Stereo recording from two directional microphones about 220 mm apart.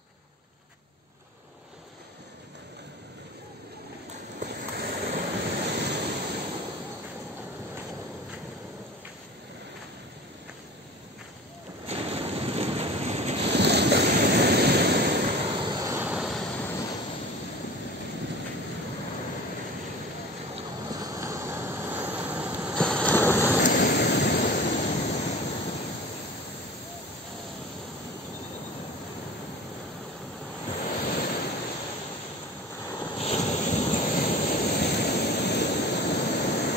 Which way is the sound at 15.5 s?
20° right (ahead or behind).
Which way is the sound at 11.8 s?
25° right (ahead or behind).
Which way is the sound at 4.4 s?
45° right (ahead or behind).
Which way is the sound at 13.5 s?
50° right (ahead or behind).